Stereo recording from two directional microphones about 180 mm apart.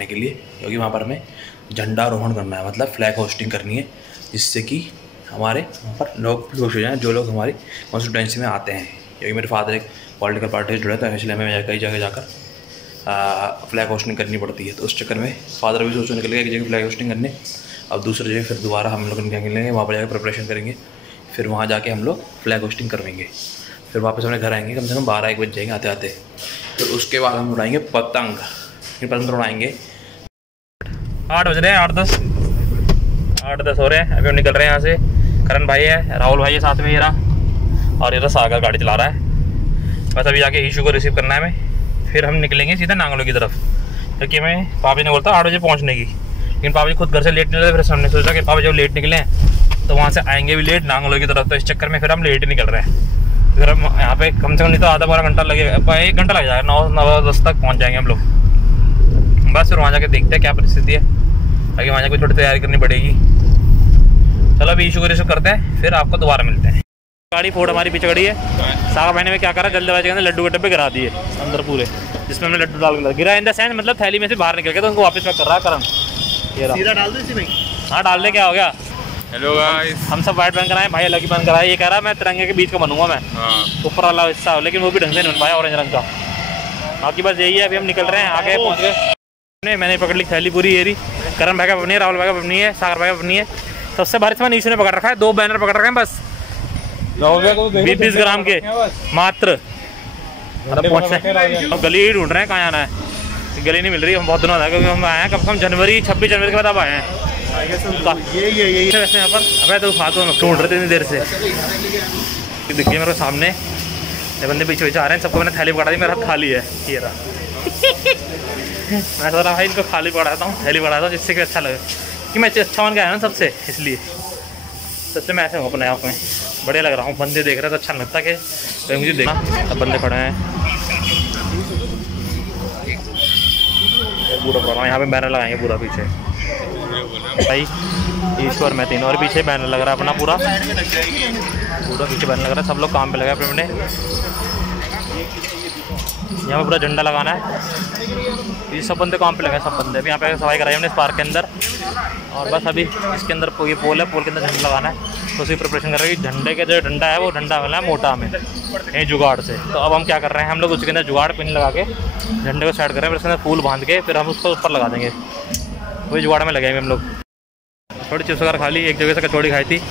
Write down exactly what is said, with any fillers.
के लिए, क्योंकि वहाँ पर हमें झंडारोहण करना है, मतलब फ्लैग होस्टिंग करनी है, जिससे कि हमारे वहाँ पर लोग खुश हो जाएँ जो लोग हमारी कॉन्स्टिट्यूंसी में आते हैं। क्योंकि मेरे फादर एक पॉलिटिकल पार्टी से जुड़े, तो इसलिए हमें कई जगह जाकर फ्लैग होस्टिंग करनी पड़ती है। तो उस चक्कर में फादर भी सोचने निकल गए एक जगह फ्लैग होस्टिंग करने, अब दूसरी जगह फिर दोबारा हम लोग निकलेंगे, वहाँ पर जाकर प्रिपरेशन करेंगे, फिर वहाँ जाके हम लोग फ्लैग होस्टिंग करवाएंगे, फिर वापस अपने घर आएंगे, कम से कम बारह एक बज जाएंगे आते आते। फिर उसके बाद हम उड़ाएंगे पतंग, फिर पतंग उड़ाएंगे। आठ बज रहे हैं, आठ दस आठ दस हो रहे हैं, अभी हम निकल रहे हैं यहाँ से। करण भाई है, राहुल भाई है साथ में मेरा, और इधर सागर गाड़ी चला रहा है। बस अभी जाके ईशू को रिसीव करना है हमें, फिर हम निकलेंगे सीधा नांगलों की तरफ, क्योंकि हमें पापा ने बोलता आठ बजे पहुँचने की, लेकिन पापा जी खुद घर से लेट निकले। फिर हमने सोचा कि पापा जब लेट निकले हैं तो वहाँ से आएंगे भी लेट नांगलों की तरफ, तो इस चक्कर में फिर हम लेट ही निकल रहे हैं। फिर हम यहाँ पे कम से कम नहीं तो आधा बारह घंटा लगेगा, एक घंटा लग जाएगा, नौ नौ दस तक पहुँच जाएंगे हम लोग। बस फिर वहाँ जाके देखते हैं क्या परिस्थिति है, ताकि वहाँ जाकर थोड़ी तैयारी करनी पड़ेगी। चलो अभी इशू को रिसीव करते हैं, फिर आपको दोबारा मिलते हैं। गाड़ी फोर्ड हमारी पीछे खड़ी है। सागा भाई ने क्या करा, जल्दबाजी के अंदर लड्डू के डब्बे गिरा दिए अंदर पूरे, जिसमें हमने लड्डू डाल के गिरा इन द सेंस मतलब थैली में से बाहर निकल गया, तो उनको वापस पैक कर रहा है करण। सीधा डाल दो इसी में। हाँ डाल दे, क्या हो गया। हेलो गाइस, हम सब वाइट पहन कर आए, भाई अलग ही पहन कर आए। ये कह रहा है मैं तिरंगे के बीच का बनूंगा मैं, ऊपर वाला हिस्सा, लेकिन वो भी ढंग से नहीं बन पाया ऑरेंज रंग का। बाकी बस यही है, अभी हम निकल रहे हैं, आगे पहुँच गए। मैंने पकड़ ली थैली पूरी येरी, करण भाई का अपनी है, राहुल भाई का अपनी है, सागर भाई का अपनी है। सबसे भारी सामान ईशू ने पकड़ रखा है, दो बैनर पकड़ रखे हैं बस, बीस बीस ग्राम के मात्र। गली ही ढूंढ रहे हैं कहाँ आना है, गली नहीं मिल रही। हम बहुत दिनों क्योंकि हम आए हैं कम से कम जनवरी छब्बीस जनवरी के बाद अब आए हैं। ये ये ये वैसे यहाँ पर अबे तो फालतू में ढूंढ रहे थे इतनी देर से, दिखिए मेरे को सामने ये बंदे पीछे पीछे आ रहे हैं। सबको मैंने थैली पकड़ा दी, मेरा हाथ खाली है ये रहा। मैं सोच रहा भाई इनको खाली पकड़ाता हूँ, थैली पकड़ाता हूँ, जिससे कि अच्छा लगे कि मैं अच्छा मान के आया ना सबसे, इसलिए सबसे मैं ऐसे हूँ अपने आप में बढ़िया लग रहा हूँ। बंदे देख रहे तो अच्छा लगता कि तो मुझे देखना। अब बंदे खड़े हैं, पूरा पूरा यहाँ पे बैनर लगाएंगे पूरा पीछे भाई, ईश्वर मैं तीनों, और पीछे बैनर लग रहा है अपना पूरा पूरा पीछे बैनर लग रहा है। सब लोग काम पे लगे अपने, यहाँ पे पूरा झंडा लगाना है। ये सब बंदे काम पे लगे, सब बंदे। अभी यहाँ पे सफाई कराई हमने इस पार्क के अंदर, और बस अभी इसके अंदर ये पोल है, पोल के अंदर झंडा लगाना है। तो उसकी प्रिपरेशन कर रहे हैं कि झंडे का जो डंडा है वो डंडा वाला है मोटा में ये जुगाड़ से। तो अब हम क्या कर रहे हैं, हम लोग उसके अंदर जुगाड़ पिन लगा के झंडे को साइड कर रहे हैं, फिर उसके अंदर फूल बांध के फिर हम उसको ऊपर लगा देंगे। वही जुगाड़ में लगाएंगे हम लोग। थोड़ी चिप्स वगैरह खा ली, एक जगह से कचौड़ी खाई थी।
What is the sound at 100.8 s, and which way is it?
Speech, 5° left (ahead or behind).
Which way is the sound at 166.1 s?
Centre (ahead or behind).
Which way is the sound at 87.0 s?
10° left (ahead or behind).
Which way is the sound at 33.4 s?
5° right (ahead or behind).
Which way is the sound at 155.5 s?
5° left (ahead or behind).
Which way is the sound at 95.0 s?
10° right (ahead or behind).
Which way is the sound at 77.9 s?
5° left (ahead or behind).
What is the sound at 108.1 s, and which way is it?
Speech, 10° right (ahead or behind).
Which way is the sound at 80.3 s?
5° left (ahead or behind).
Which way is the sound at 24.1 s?
5° right (ahead or behind).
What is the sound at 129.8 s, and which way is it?
Speech, 5° left (ahead or behind).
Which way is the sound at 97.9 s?
5° right (ahead or behind).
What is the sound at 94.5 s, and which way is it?
Speech, 25° right (ahead or behind).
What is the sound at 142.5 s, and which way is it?
Speech, 10° left (ahead or behind).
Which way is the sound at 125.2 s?
5° right (ahead or behind).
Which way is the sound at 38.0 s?
25° right (ahead or behind).